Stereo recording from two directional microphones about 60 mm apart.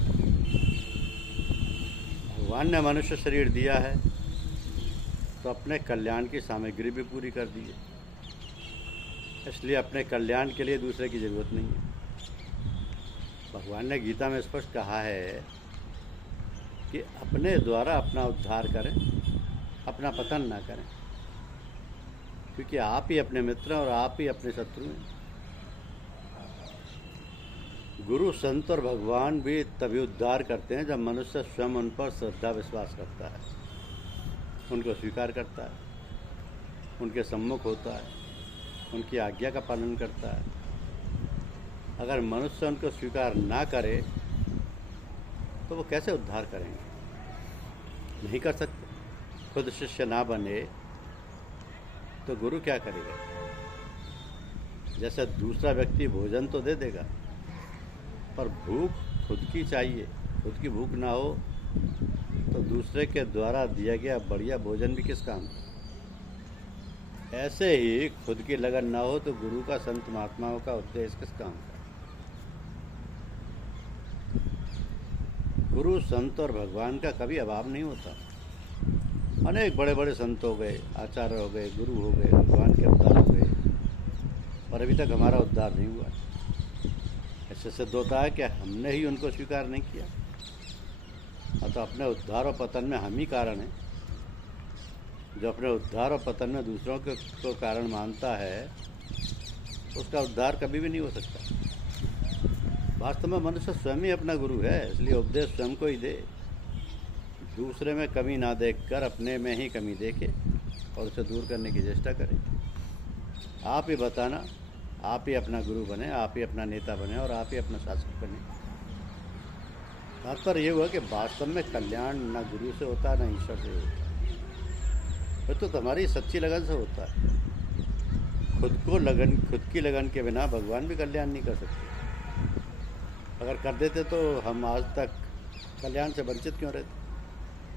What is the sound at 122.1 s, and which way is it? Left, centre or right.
A man's voice, centre.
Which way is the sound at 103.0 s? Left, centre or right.
Centre.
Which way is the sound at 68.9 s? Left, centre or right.
Centre.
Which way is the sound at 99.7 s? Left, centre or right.
Centre.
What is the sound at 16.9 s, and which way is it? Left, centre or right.
Speech, centre.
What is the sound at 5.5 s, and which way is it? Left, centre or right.
Speech, centre.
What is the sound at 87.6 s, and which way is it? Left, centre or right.
Speech, centre.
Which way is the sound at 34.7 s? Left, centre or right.
Centre.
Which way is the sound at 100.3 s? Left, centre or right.
Centre.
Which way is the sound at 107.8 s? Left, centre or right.
Centre.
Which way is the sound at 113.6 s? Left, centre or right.
Centre.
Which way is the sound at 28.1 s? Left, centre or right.
Right.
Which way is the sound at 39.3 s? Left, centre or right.
Centre.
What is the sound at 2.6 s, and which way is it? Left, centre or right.
Speech, centre.